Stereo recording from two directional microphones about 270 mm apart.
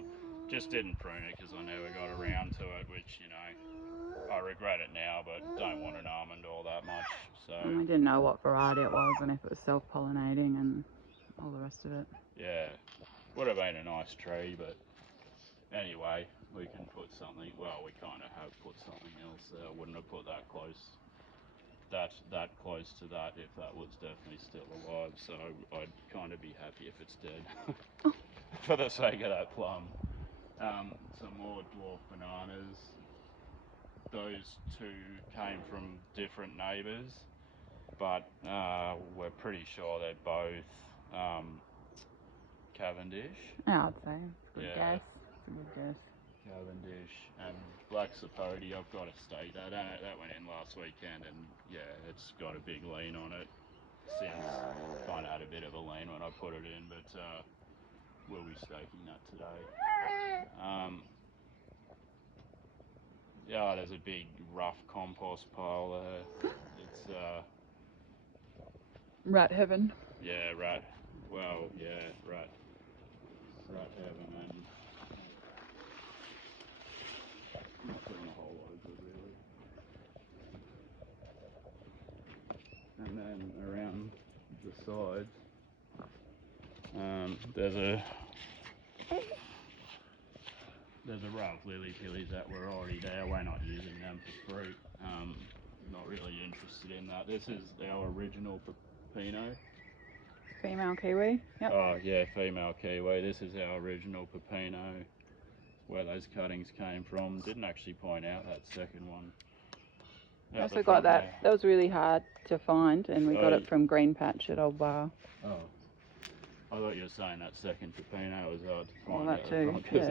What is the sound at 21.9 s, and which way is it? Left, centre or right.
Speech, centre.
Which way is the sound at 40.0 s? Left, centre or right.
Centre.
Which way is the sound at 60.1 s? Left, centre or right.
Centre.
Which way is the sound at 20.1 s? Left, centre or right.
Centre.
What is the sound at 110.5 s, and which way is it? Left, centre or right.
Speech, centre.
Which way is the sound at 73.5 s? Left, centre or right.
Centre.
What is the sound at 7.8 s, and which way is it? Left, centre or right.
Speech, centre.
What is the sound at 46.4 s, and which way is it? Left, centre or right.
A man's voice, centre.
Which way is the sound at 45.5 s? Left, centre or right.
Right.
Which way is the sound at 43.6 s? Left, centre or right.
Centre.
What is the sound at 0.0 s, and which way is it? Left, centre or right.
Speech, centre.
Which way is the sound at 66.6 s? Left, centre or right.
Centre.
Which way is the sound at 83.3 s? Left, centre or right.
Centre.